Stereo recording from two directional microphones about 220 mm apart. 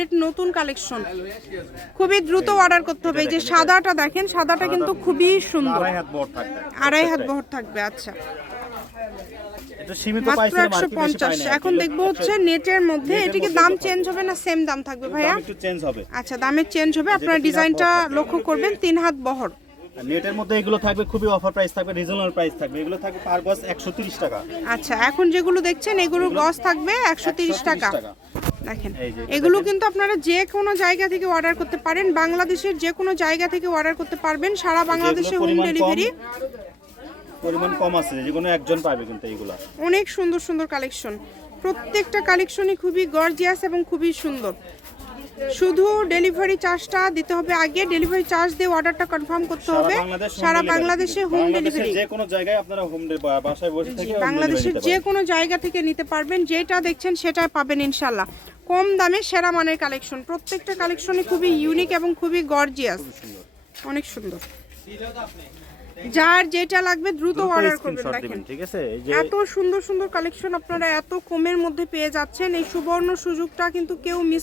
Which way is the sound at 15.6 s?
30° right (ahead or behind).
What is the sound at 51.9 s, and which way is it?
Speech, 40° right (ahead or behind).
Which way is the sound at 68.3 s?
5° left (ahead or behind).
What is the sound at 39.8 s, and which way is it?
Speech, centre (ahead or behind).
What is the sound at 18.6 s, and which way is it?
Speech, 5° right (ahead or behind).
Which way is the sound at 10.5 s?
Centre (ahead or behind).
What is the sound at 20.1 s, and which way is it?
Speech, 15° right (ahead or behind).